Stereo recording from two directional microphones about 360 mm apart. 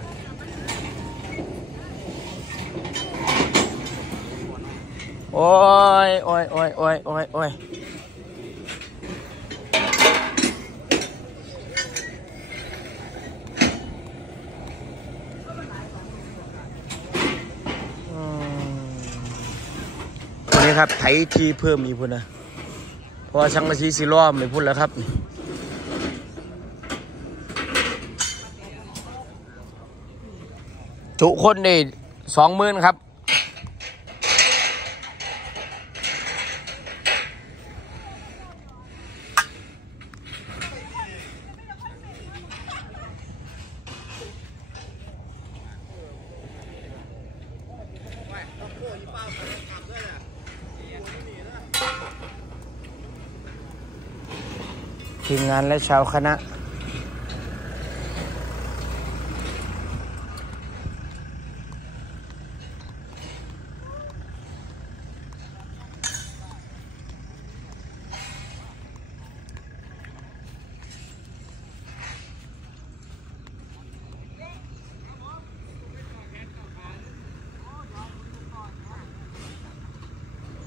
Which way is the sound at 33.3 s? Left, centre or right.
Right.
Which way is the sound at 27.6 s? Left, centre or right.
Centre.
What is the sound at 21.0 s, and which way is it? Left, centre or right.
A man's voice, centre.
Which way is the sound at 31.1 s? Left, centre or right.
Centre.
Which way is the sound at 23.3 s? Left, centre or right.
Centre.